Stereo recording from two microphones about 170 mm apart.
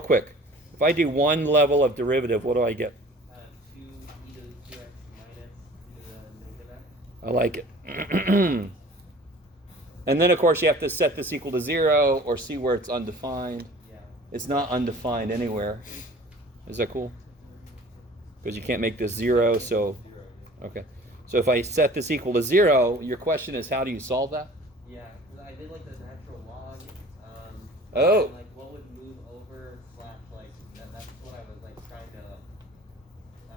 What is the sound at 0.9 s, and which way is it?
Speech, 50° right (ahead or behind).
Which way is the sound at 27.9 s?
70° right (ahead or behind).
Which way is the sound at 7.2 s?
55° right (ahead or behind).